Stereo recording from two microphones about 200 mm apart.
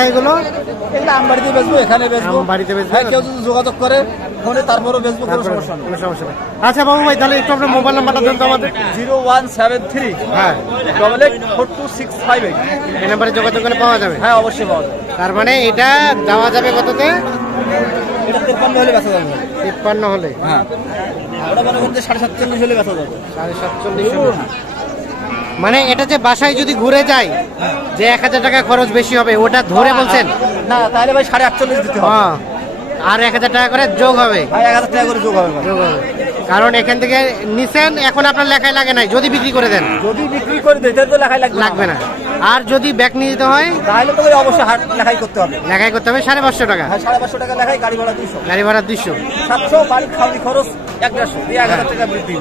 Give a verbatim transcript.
এগুলো এগুলো আম বাড়িতে বেচবো, এখানে বেচবো, বাড়িতে বেচবো, কেউ যদি যোগাযোগ করে ফোনে তারপরও বেচবো, কোনো সমস্যা নেই, কোনো সমস্যা নেই। আচ্ছা বাবু ভাই, তাহলে একটু আপনার মোবাইল নাম্বারটা দেন তো আমাদের। জিরো ওয়ান সেভেন থ্রি হ্যাঁ double eight four two six five eight এই নাম্বারে যোগাযোগ করলে পাওয়া যাবে? হ্যাঁ অবশ্যই পাওয়া যাবে। তার মানে এটা দেওয়া যাবে কততে? এটা তিপ্পান্ন হলে বেচা যাবে। তিপ্পান্ন হলে? হ্যাঁ। ওটা মনে করতে সাড়ে সাতচল্লিশ হলে বেচা যাবে। সাড়ে সাতচল্লিশ মানে এটা যে বাসায় যদি ঘুরে যায় যে এক হাজার টাকা খরচ বেশি হবে ওটা ধরে বলছেন? না তাহলে ভাই সাড়ে আটচল্লিশ দিতে হবে। হ্যাঁ আর এক হাজার টাকা করে যোগ হবে। এক হাজার টাকা করে যোগ হবে, যোগ হবে। কারণ এখান থেকে নিছেন এখন আপনার লেখায় লাগে নাই, যদি বিক্রি করে দেন, যদি বিক্রি করে দেন তাহলে তো লেখায় লাগবে না। আর যদি ব্যাগ নিয়ে যেতে হয় তাহলে তো অবশ্যই হাট লেখাই করতে হবে, লেখাই করতে হবে সাড়ে পাঁচশো টাকা। সাড়ে পাঁচশো টাকা লেখাই, গাড়ি ভাড়া দুইশো, গাড়ি ভাড়া দুইশো, সাতশো বাড়ি খাওয়ানি খরচ এক দেড়শো, এক হাজার টাকা বৃদ্ধি।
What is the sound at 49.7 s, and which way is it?
Speech, 10° left (ahead or behind).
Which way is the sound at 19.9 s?
10° right (ahead or behind).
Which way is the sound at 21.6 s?
50° left (ahead or behind).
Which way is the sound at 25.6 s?
5° right (ahead or behind).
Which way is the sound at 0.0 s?
15° left (ahead or behind).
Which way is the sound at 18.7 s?
50° left (ahead or behind).